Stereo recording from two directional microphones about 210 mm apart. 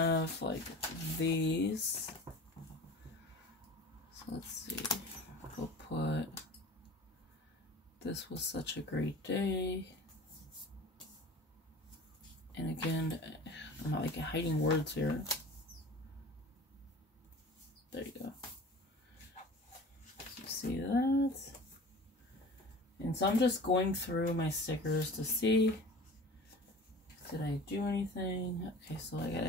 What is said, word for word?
have like these. So let's see. We'll put, this was such a great day. And again, I'm not like hiding words here. There you go. So you see that. And so I'm just going through my stickers to see, did I do anything? Okay, so I gotta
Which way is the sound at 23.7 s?
55° left (ahead or behind).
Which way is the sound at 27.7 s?
55° left (ahead or behind).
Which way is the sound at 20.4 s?
50° left (ahead or behind).